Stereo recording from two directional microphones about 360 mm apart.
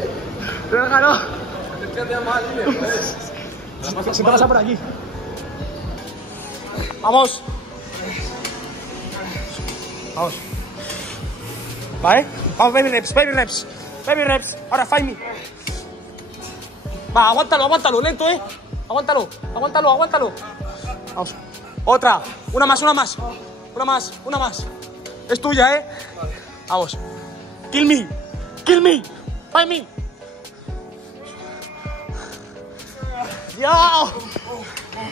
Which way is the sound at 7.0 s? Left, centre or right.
Centre.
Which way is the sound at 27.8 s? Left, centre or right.
Centre.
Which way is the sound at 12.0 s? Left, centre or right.
Centre.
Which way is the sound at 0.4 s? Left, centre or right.
Centre.